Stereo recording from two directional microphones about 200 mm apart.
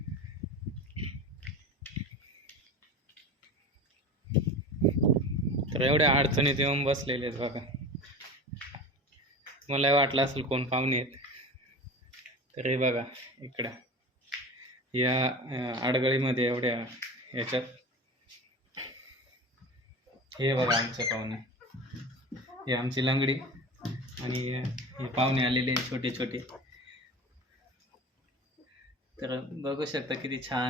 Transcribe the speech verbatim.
तर एवढ्या अडचणीत येऊन बसलेले आहेत बघा. मला वाटलं असेल कोण पाहुणे आहेत, तर हे बघा इकडं या आडगळीमध्ये एवढ्या याच्यात हे बघा आमचे पाहुणे, हे आमची लंगडी आणि हे पाहुणे आलेले छोटे छोटे. तर बघू शकता किती छान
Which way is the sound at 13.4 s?
20° right (ahead or behind).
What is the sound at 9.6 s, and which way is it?
Speech, 30° right (ahead or behind).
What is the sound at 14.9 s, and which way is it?
Speech, 30° right (ahead or behind).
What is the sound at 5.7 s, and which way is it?
Speech, 30° right (ahead or behind).